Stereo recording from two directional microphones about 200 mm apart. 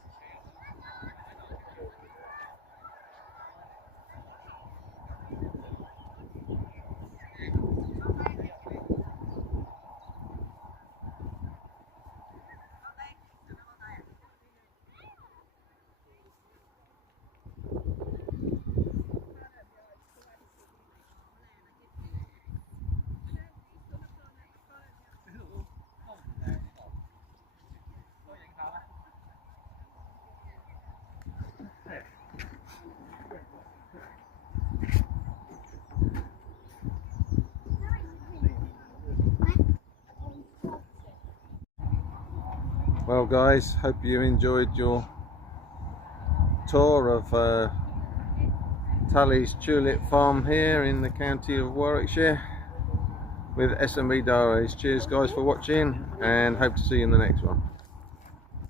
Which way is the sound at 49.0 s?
10° left (ahead or behind).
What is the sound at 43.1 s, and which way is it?
Speech, 15° left (ahead or behind).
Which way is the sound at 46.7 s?
15° left (ahead or behind).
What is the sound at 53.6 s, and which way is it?
Speech, 5° left (ahead or behind).